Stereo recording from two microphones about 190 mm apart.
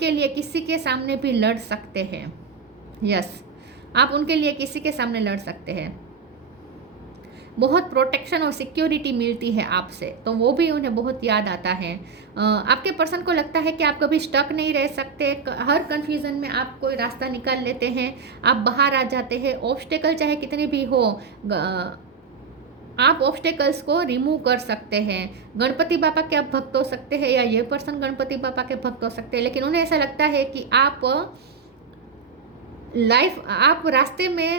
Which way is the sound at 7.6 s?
60° right (ahead or behind).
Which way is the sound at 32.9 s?
60° right (ahead or behind).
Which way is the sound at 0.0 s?
60° right (ahead or behind).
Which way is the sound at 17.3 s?
60° right (ahead or behind).